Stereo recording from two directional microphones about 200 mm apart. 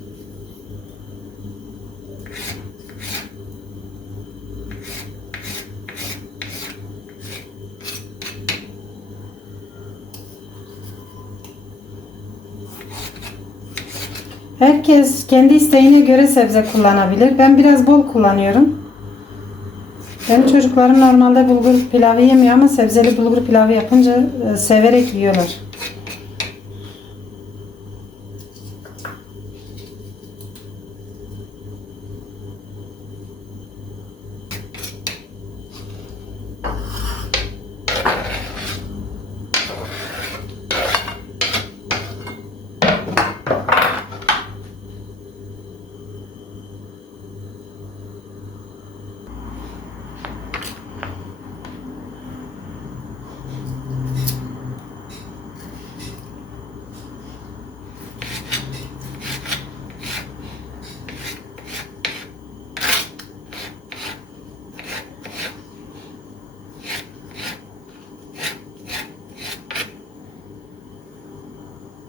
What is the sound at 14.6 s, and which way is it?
A woman's voice, 30° left (ahead or behind).